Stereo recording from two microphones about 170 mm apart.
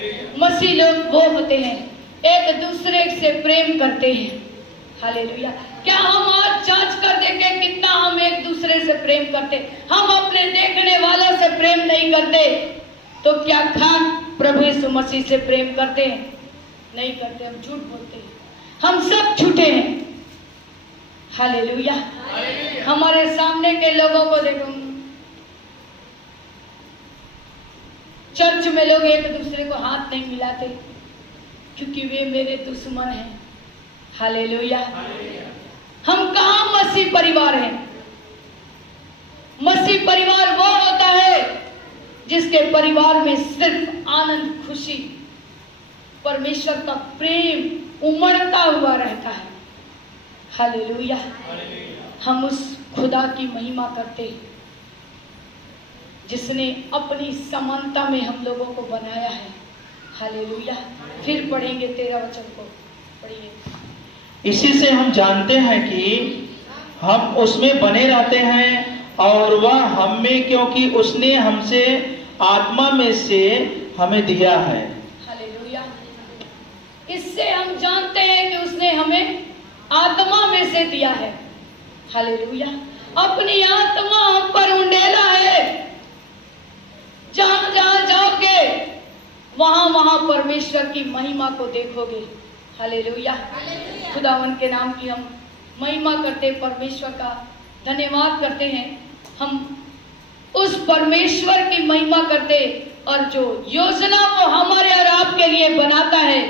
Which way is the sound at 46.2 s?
35° left (ahead or behind).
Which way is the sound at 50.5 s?
35° left (ahead or behind).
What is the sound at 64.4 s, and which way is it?
A man's voice, 35° left (ahead or behind).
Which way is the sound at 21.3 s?
35° left (ahead or behind).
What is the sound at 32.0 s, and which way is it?
A man's voice, 35° left (ahead or behind).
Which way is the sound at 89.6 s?
35° left (ahead or behind).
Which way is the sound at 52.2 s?
35° left (ahead or behind).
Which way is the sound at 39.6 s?
35° left (ahead or behind).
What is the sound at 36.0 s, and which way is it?
A man's voice, 35° left (ahead or behind).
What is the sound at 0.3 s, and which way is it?
A woman's voice, 35° left (ahead or behind).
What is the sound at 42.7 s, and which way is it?
Speech, 35° left (ahead or behind).